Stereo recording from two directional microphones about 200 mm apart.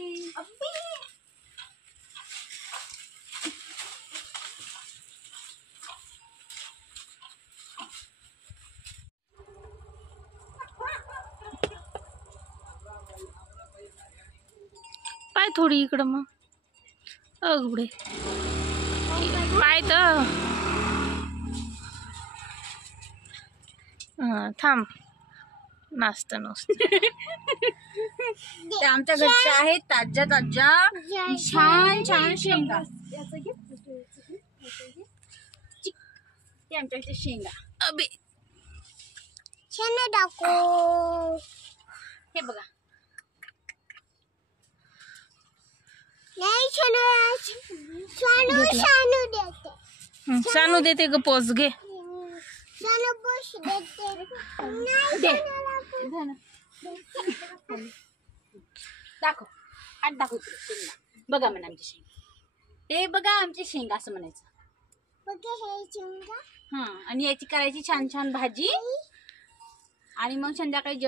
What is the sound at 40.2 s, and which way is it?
A child's voice, 5° right (ahead or behind).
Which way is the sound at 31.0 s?
10° left (ahead or behind).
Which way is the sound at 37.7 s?
Centre (ahead or behind).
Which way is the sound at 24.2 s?
5° right (ahead or behind).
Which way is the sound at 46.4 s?
30° left (ahead or behind).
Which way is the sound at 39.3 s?
20° left (ahead or behind).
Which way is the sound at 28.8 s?
30° left (ahead or behind).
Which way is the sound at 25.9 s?
Centre (ahead or behind).